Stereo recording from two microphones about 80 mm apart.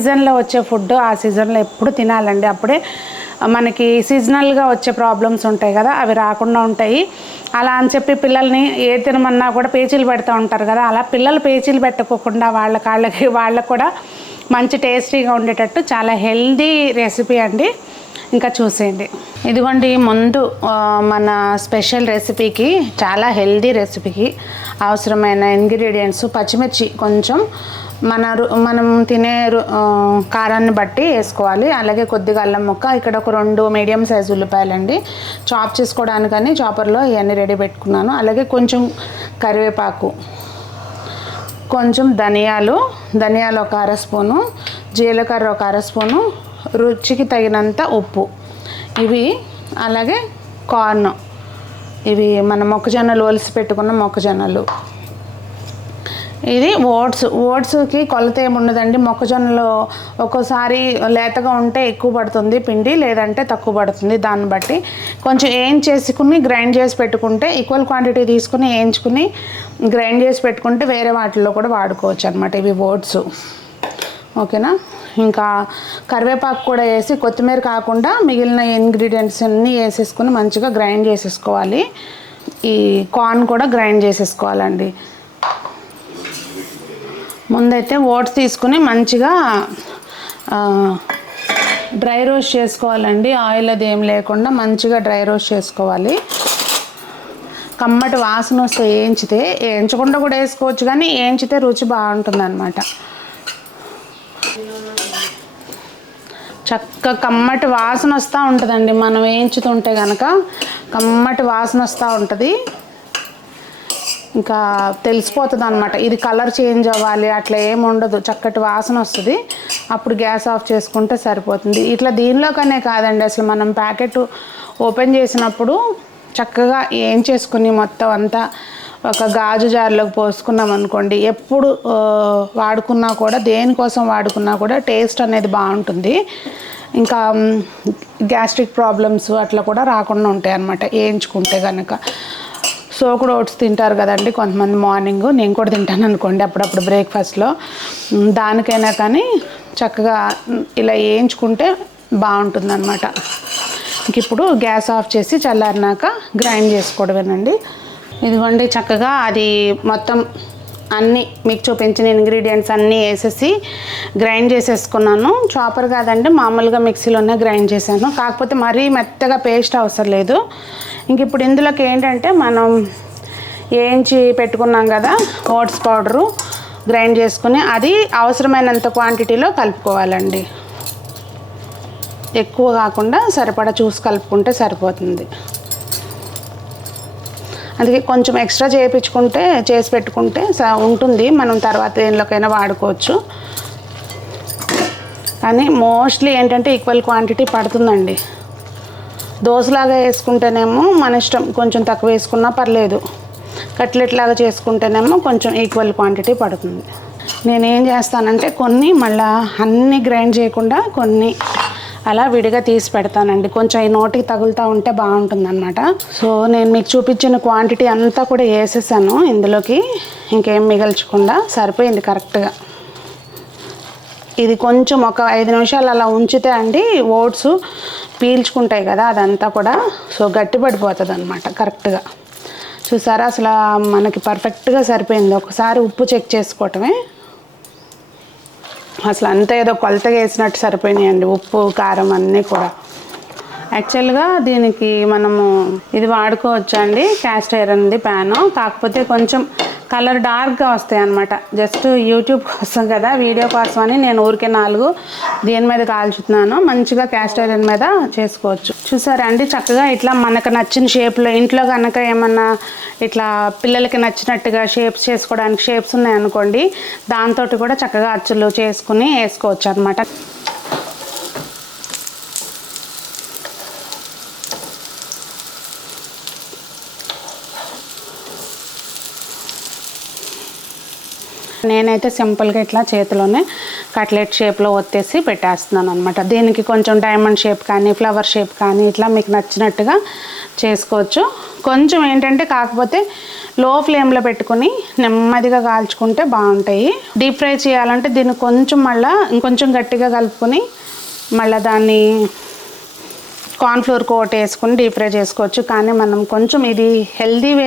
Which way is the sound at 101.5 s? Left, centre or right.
Left.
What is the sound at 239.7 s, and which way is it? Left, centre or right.
Speech, right.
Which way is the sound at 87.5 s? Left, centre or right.
Left.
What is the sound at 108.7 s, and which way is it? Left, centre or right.
A woman's voice, right.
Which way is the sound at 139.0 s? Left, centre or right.
Right.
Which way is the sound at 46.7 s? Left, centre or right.
Left.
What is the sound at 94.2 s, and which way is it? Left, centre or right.
Speech, left.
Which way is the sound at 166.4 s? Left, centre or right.
Centre.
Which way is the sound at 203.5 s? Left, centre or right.
Centre.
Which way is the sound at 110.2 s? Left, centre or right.
Left.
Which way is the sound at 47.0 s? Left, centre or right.
Centre.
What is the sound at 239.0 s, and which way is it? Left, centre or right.
Speech, centre.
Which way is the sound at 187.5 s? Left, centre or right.
Centre.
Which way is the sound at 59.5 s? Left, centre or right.
Left.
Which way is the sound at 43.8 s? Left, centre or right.
Left.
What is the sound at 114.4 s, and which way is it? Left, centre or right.
Speech, left.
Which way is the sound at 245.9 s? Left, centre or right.
Right.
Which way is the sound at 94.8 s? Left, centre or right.
Left.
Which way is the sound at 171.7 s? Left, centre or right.
Right.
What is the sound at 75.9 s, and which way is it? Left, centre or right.
Speech, left.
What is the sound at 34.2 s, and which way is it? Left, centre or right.
A woman's voice, left.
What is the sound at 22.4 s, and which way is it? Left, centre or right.
Speech, centre.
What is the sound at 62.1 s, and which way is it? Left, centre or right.
A woman's voice, left.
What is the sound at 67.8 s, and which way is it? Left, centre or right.
Speech, left.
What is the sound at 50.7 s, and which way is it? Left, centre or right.
Speech, centre.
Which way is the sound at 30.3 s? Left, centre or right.
Centre.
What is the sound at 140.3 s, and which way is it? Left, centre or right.
Speech, centre.